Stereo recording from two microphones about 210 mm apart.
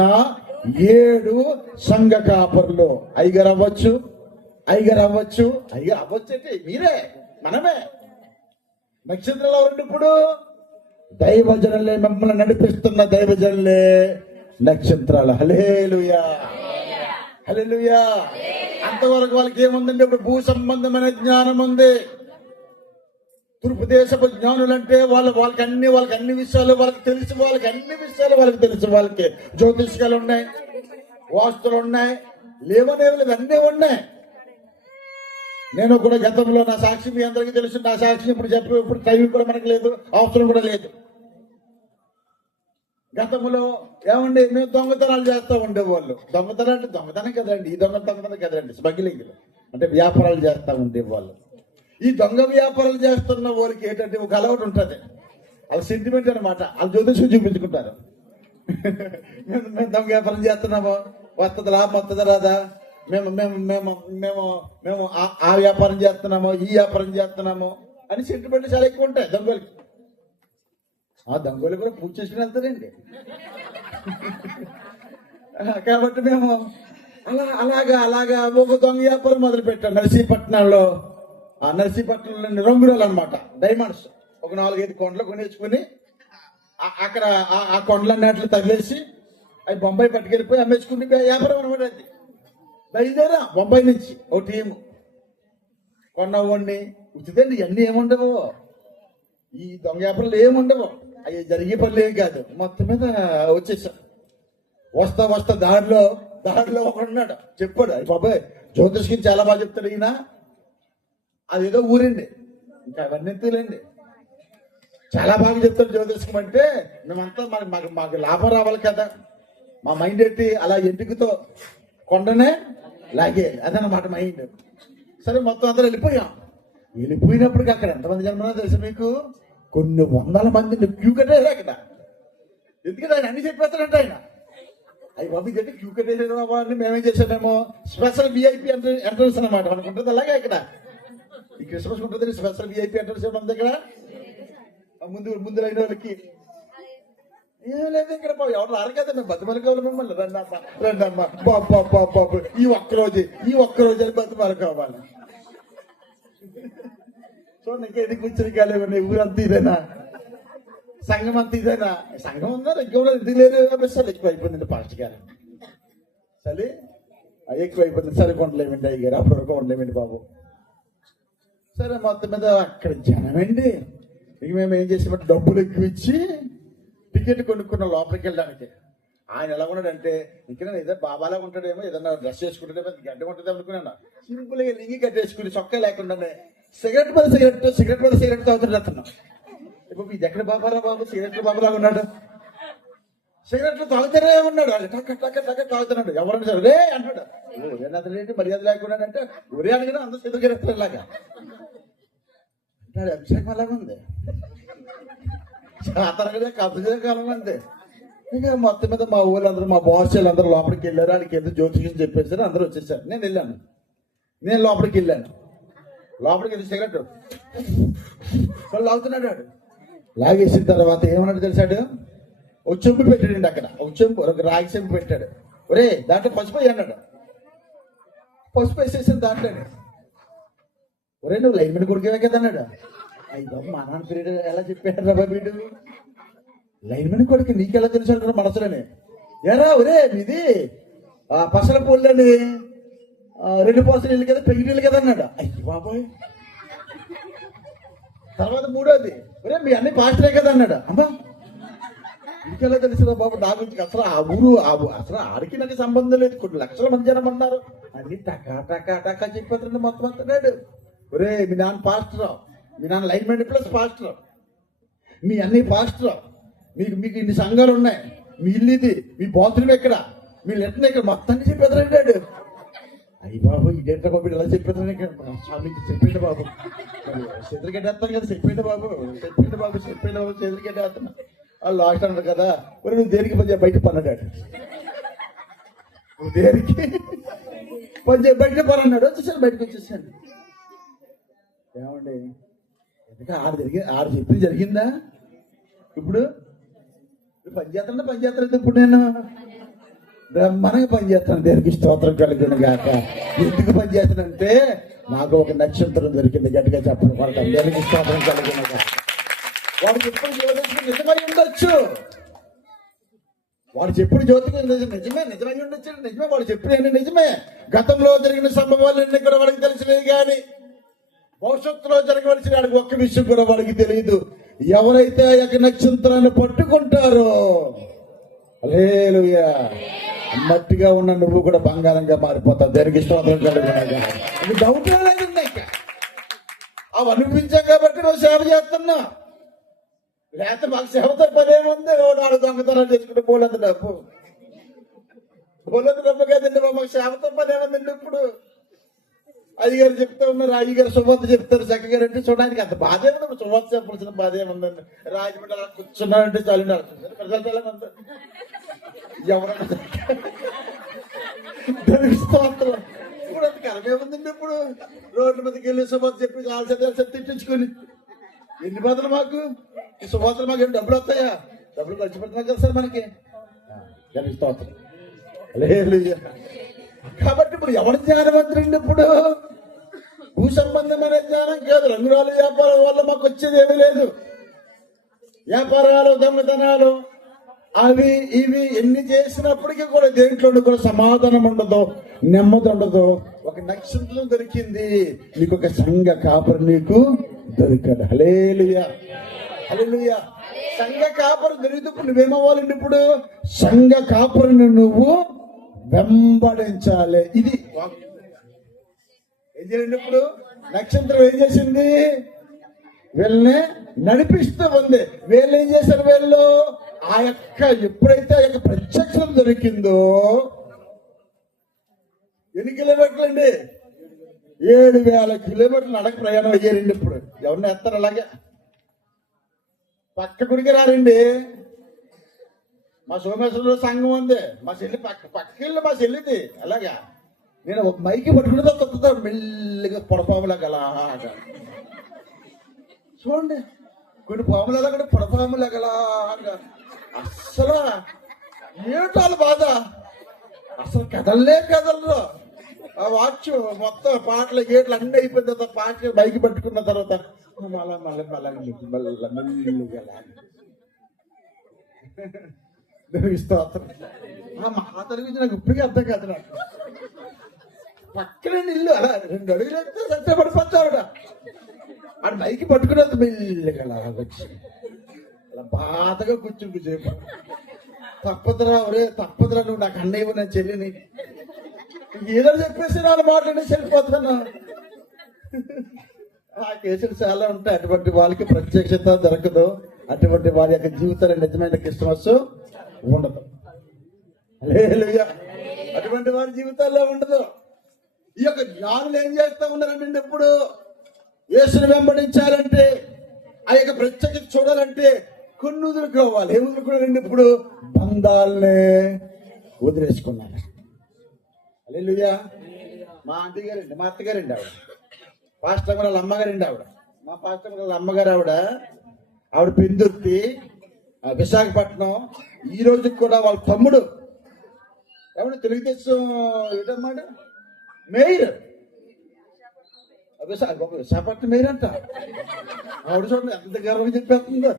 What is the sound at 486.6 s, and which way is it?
A man's voice, 45° left (ahead or behind).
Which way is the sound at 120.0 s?
50° left (ahead or behind).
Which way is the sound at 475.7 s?
50° left (ahead or behind).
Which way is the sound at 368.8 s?
45° left (ahead or behind).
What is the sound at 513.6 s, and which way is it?
A man's voice, 45° left (ahead or behind).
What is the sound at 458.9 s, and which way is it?
A man's voice, 45° left (ahead or behind).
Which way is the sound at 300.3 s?
50° left (ahead or behind).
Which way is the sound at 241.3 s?
45° left (ahead or behind).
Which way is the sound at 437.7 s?
50° left (ahead or behind).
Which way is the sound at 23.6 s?
50° left (ahead or behind).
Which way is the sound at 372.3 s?
45° left (ahead or behind).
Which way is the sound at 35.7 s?
45° left (ahead or behind).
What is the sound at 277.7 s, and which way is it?
Speech, 45° left (ahead or behind).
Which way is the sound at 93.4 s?
50° left (ahead or behind).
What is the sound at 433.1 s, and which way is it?
A man's voice, 50° left (ahead or behind).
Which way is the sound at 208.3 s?
45° left (ahead or behind).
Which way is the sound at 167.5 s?
45° left (ahead or behind).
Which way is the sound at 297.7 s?
50° left (ahead or behind).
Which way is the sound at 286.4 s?
45° left (ahead or behind).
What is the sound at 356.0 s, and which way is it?
A man's voice, 45° left (ahead or behind).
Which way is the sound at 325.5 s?
45° left (ahead or behind).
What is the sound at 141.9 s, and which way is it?
Speech, 45° left (ahead or behind).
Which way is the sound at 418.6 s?
45° left (ahead or behind).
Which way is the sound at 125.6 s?
45° left (ahead or behind).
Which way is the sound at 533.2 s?
45° left (ahead or behind).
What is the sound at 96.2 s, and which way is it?
A man's voice, 50° left (ahead or behind).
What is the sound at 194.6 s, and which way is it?
Speech, 50° left (ahead or behind).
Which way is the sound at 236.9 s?
50° left (ahead or behind).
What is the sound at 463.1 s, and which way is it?
A man's voice, 45° left (ahead or behind).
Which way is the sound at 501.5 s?
50° left (ahead or behind).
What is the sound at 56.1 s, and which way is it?
A man's voice, 45° left (ahead or behind).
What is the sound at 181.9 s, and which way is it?
A man's voice, 50° left (ahead or behind).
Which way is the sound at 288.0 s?
50° left (ahead or behind).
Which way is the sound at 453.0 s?
50° left (ahead or behind).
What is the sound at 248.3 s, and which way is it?
A man's voice, 45° left (ahead or behind).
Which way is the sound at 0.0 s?
45° left (ahead or behind).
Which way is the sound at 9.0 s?
50° left (ahead or behind).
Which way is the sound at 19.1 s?
50° left (ahead or behind).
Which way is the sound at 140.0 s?
50° left (ahead or behind).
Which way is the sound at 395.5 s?
45° left (ahead or behind).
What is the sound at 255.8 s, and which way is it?
Speech, 50° left (ahead or behind).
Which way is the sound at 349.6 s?
45° left (ahead or behind).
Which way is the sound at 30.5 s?
50° right (ahead or behind).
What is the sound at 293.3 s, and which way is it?
A man's voice, 50° left (ahead or behind).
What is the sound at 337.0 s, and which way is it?
A man's voice, 50° left (ahead or behind).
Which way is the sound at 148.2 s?
45° left (ahead or behind).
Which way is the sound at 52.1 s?
50° left (ahead or behind).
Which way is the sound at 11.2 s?
45° left (ahead or behind).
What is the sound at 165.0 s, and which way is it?
A man's voice, 45° left (ahead or behind).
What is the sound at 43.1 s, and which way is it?
A man's voice, 50° left (ahead or behind).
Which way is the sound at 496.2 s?
45° left (ahead or behind).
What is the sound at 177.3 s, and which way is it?
A man's voice, 45° left (ahead or behind).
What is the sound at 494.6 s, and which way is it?
A man's voice, 45° left (ahead or behind).